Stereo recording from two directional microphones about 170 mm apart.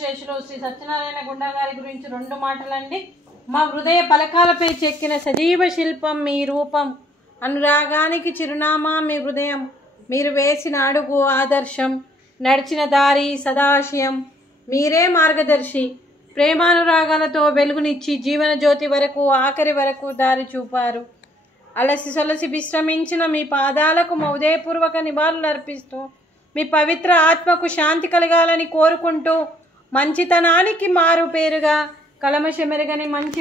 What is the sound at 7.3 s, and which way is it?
A woman's voice, 10° left (ahead or behind).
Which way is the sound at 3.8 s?
25° left (ahead or behind).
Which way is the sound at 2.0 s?
5° right (ahead or behind).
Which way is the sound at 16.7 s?
5° left (ahead or behind).